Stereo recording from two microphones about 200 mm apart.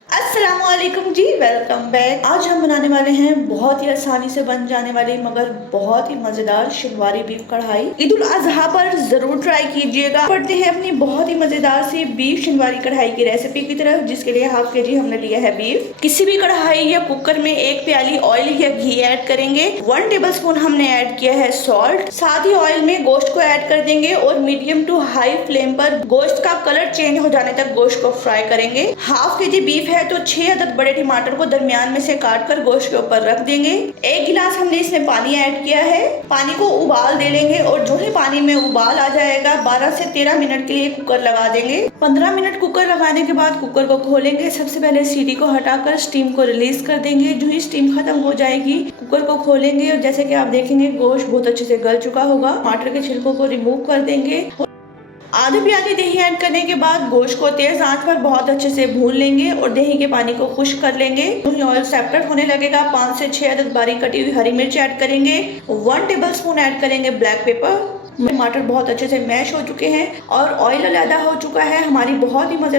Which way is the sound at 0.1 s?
40° left (ahead or behind).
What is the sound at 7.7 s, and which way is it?
A woman's voice, 45° left (ahead or behind).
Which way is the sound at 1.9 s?
45° left (ahead or behind).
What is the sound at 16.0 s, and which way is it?
A woman's voice, 50° left (ahead or behind).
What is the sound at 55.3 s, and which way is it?
A woman's voice, 45° left (ahead or behind).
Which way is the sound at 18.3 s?
50° left (ahead or behind).